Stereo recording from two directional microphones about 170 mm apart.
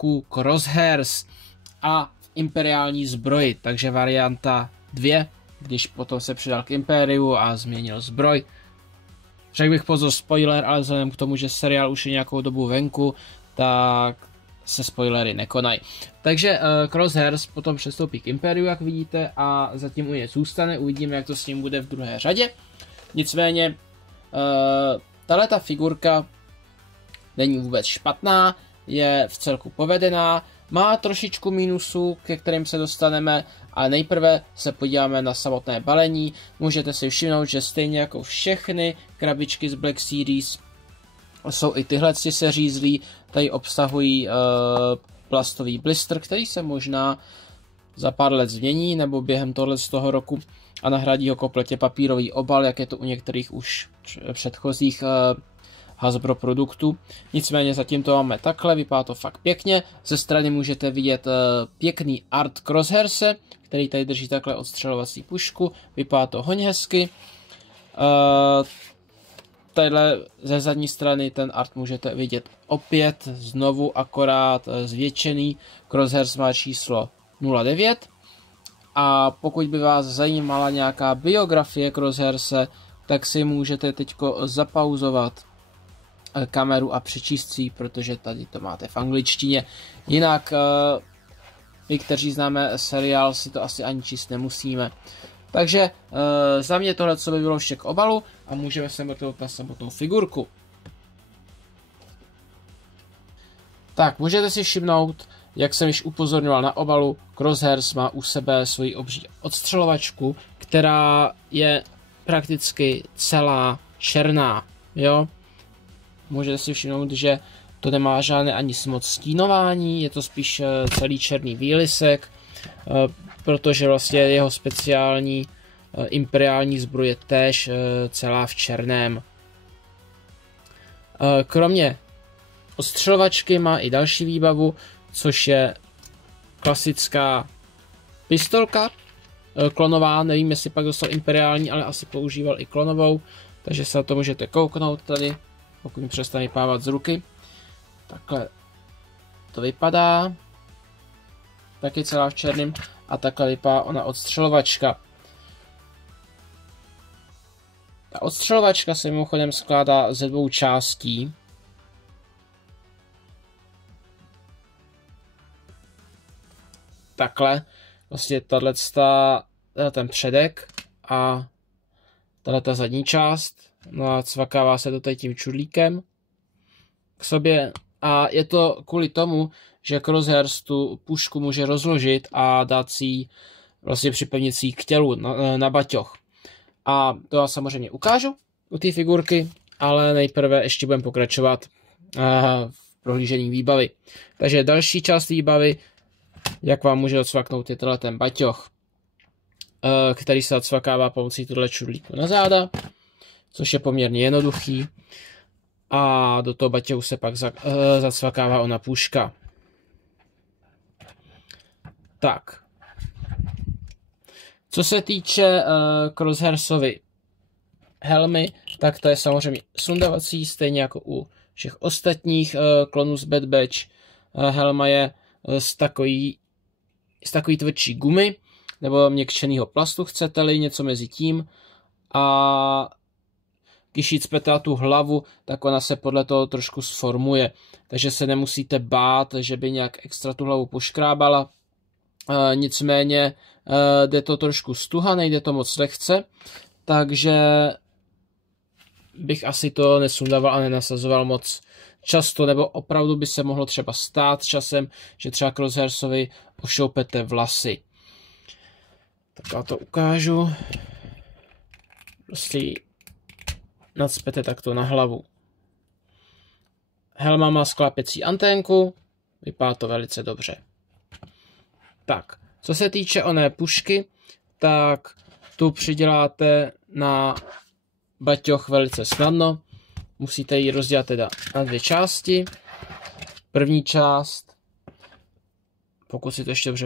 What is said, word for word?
ku Crosshairs a imperiální zbroji, takže varianta dvě, když potom se přidal k Impériu a změnil zbroj. Řekl bych pozor spoiler, ale vzhledem k tomu, že seriál už je nějakou dobu venku, tak se spoilery nekonají. Takže uh, Crosshairs potom přestoupí k Impériu, jak vidíte, a zatím u něj zůstane, uvidíme, jak to s ním bude v druhé řadě. Nicméně, uh, tahleta figurka není vůbec špatná, je v celku povedená, má trošičku mínusů, ke kterým se dostaneme, ale nejprve se podíváme na samotné balení. Můžete si všimnout, že stejně jako všechny krabičky z Black Series jsou i tyhle seřízlí, tady obsahují uh, plastový blister, který se možná za pár let změní, nebo během tohle z toho roku a nahradí ho kompletně papírový obal, jak je to u některých už předchozích uh, Hasbro produktů. Nicméně zatím to máme takhle, vypadá to fakt pěkně. Ze strany můžete vidět uh, pěkný art Crosshairse, který tady drží takhle odstřelovací pušku, vypadá to hodně hezky. Uh, Tadyhle ze zadní strany ten art můžete vidět opět znovu, akorát zvětšený. Crosshairs má číslo nula devět. A pokud by vás zajímala nějaká biografie Crosshairse, tak si můžete teď zapauzovat kameru a přečíst si, protože tady to máte v angličtině. Jinak my, kteří známe seriál, si to asi ani číst nemusíme. Takže e, za mě tohle by bylo vše k obalu a můžeme se mrtnout na samotnou figurku. Tak, můžete si všimnout, jak jsem již upozorňoval na obalu, Crosshairs má u sebe svoji obří odstřelovačku, která je prakticky celá černá. Jo? Můžete si všimnout, že to nemá žádné ani moc stínování, je to spíš celý černý výlisek, e, protože vlastně jeho speciální uh, imperiální zbroj je též uh, celá v černém. Uh, kromě ostřelovačky má i další výbavu, což je klasická pistolka uh, klonová, nevím, jestli pak dostal imperiální, ale asi používal i klonovou, takže se na to můžete kouknout tady, pokud mi přestane vypávat z ruky. Takhle to vypadá, taky celá v černém. A takhle vypadá ona odstřelovačka. Ta odstřelovačka se mimochodem skládá ze dvou částí. Takhle. Vlastně tato, ten předek a tato zadní část. No a cvakává se to tady tím čudlíkem k sobě. A je to kvůli tomu, že Crosshairs tu pušku může rozložit a dát si vlastně připevnit si k tělu na, na baťoch. A to já samozřejmě ukážu u té figurky, ale nejprve ještě budeme pokračovat v prohlížení výbavy. Takže další část výbavy, jak vám může odsvaknout, je tenhle ten baťoch, který se odsvakává pomocí tohle čudlíku na záda, což je poměrně jednoduchý. A do toho baťohu se pak zacvakává ona puška. Tak. Co se týče uh, Crosshairsovy helmy, tak to je samozřejmě sundavací, stejně jako u všech ostatních uh, klonů z Bad Batch. Uh, helma je uh, z takový, z takový tvrdší gumy, nebo měkčenýho plastu, chcete-li, něco mezi tím. A když jí cpete na tu hlavu, tak ona se podle toho trošku sformuje. Takže se nemusíte bát, že by nějak extra tu hlavu poškrábala. E, nicméně e, jde to trošku stuha, nejde to moc lehce, takže bych asi to nesundával a nenasazoval moc často, nebo opravdu by se mohlo třeba stát časem, že třeba Crosshairsovi ošoupete vlasy. Tak já to ukážu. Prostě nacpete takto na hlavu. Helma má sklápěcí anténku, vypadá to velice dobře. Tak, co se týče oné pušky, tak tu přiděláte na baťoch velice snadno. Musíte ji rozdělat teda na dvě části. První část, pokud si to ještě dobře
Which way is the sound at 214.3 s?
45° left (ahead or behind).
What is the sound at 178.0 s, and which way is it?
Speech, 50° left (ahead or behind).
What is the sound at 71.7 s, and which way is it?
Speech, 30° left (ahead or behind).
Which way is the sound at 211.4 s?
45° left (ahead or behind).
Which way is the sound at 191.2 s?
45° left (ahead or behind).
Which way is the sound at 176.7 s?
50° left (ahead or behind).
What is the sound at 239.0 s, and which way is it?
Speech, 30° left (ahead or behind).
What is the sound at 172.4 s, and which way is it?
Speech, 35° left (ahead or behind).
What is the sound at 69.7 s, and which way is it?
Speech, 30° left (ahead or behind).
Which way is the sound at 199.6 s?
50° left (ahead or behind).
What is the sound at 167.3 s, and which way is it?
Speech, 40° left (ahead or behind).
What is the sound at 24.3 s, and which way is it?
Speech, 30° left (ahead or behind).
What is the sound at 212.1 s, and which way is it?
Speech, 50° left (ahead or behind).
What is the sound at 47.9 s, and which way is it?
Speech, 30° left (ahead or behind).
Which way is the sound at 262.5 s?
45° left (ahead or behind).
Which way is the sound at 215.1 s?
25° left (ahead or behind).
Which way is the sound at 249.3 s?
45° left (ahead or behind).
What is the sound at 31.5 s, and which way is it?
Speech, 20° left (ahead or behind).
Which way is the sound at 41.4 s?
20° left (ahead or behind).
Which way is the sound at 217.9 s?
70° left (ahead or behind).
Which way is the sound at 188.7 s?
40° left (ahead or behind).